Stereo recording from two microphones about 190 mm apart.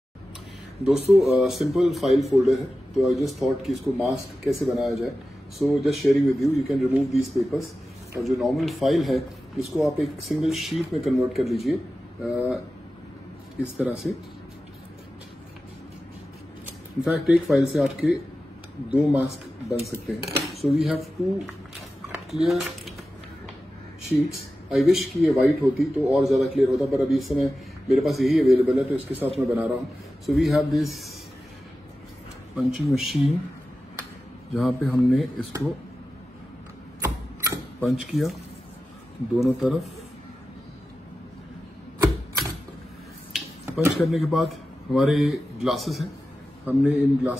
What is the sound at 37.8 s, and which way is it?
Speech, centre (ahead or behind).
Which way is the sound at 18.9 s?
15° left (ahead or behind).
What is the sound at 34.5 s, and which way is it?
A man's voice, centre (ahead or behind).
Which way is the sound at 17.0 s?
Centre (ahead or behind).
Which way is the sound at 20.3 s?
Centre (ahead or behind).